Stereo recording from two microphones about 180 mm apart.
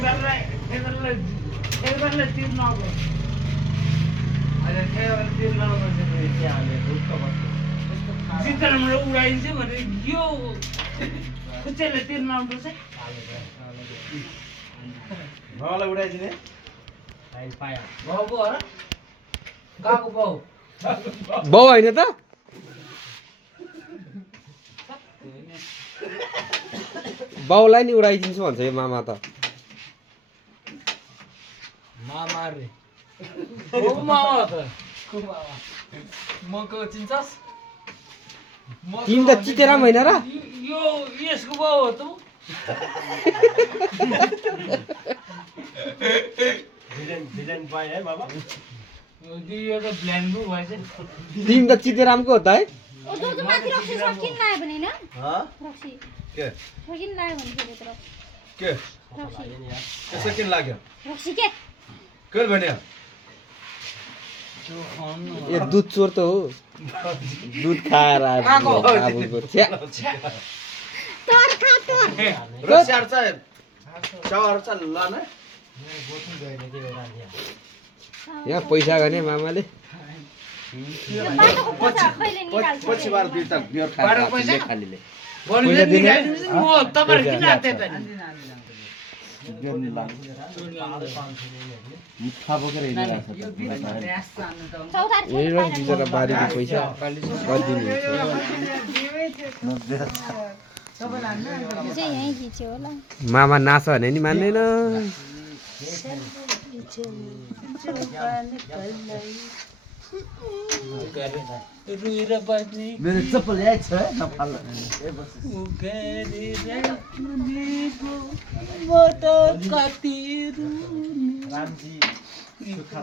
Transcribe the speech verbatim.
उडाइन्छ भने यो खुच्चेले तिर्न आउनुपर्छ घरलाई उडाइदिने बाउको हो र काको बाउ बाउ होइन त बाउलाई नि उडाइदिन्छु भन्छ यो मामा त मामा रे ओ मामा त को मामा मको चिन्छस् तिमी त चितेरा होइन र यो यसको बाउ हो त भिलेन भिलेन पाए है बाबा यो त ब्ल्यान्डु भएछ तिमी त चितेरामको हो त है ओ त माथि रक्सी सकिन लायो भने हैन ह रक्सी के सकिन लायो भने के त के रक्सी के सकिन लाग्यो रक्सी के के भन्यो ए दूध चोर त हो दूध खाएर आएको बाबुको छ्या तोर खा तोर रस्यार चाहिँ चावर चाहिँ लान यहाँ पैसा गर्ने मामाले पछि बार बिर्ता बियर खाएर खालीले पैसा दिने म तपाईहरु किन आते त मुठा बोकेर हिँडिरहेछ हेरेर बिचरा बारीको पैसा कति दिन्छ मामा नाच भने नि मान्दैन मेरो चप्पल यहाँ छ नफाल कति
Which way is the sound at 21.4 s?
30° left (ahead or behind).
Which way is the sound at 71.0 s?
35° left (ahead or behind).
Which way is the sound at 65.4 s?
35° left (ahead or behind).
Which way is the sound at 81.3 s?
40° left (ahead or behind).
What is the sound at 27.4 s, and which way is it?
A man's voice, 35° left (ahead or behind).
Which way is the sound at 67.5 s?
40° left (ahead or behind).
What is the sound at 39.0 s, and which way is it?
A man's voice, 35° left (ahead or behind).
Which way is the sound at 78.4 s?
35° left (ahead or behind).